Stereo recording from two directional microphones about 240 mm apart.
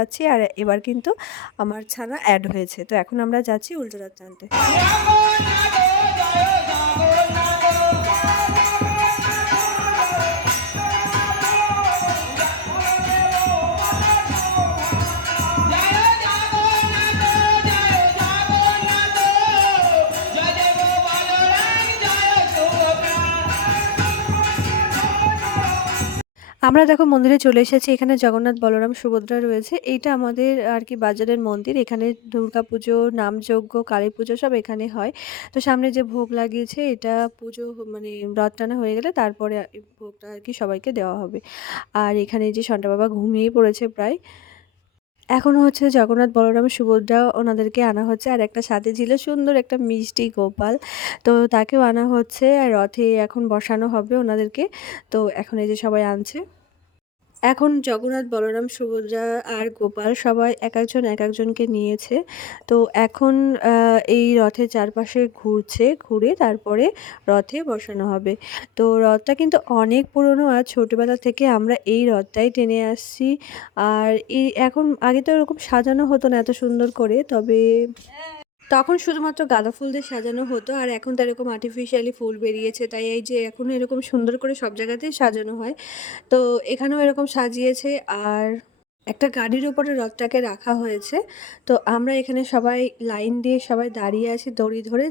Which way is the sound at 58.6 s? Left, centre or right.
Left.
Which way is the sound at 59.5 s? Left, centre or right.
Left.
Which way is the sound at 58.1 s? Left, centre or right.
Centre.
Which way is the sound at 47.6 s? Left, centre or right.
Left.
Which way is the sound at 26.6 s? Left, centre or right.
Left.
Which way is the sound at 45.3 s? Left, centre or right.
Left.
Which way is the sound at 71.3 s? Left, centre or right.
Left.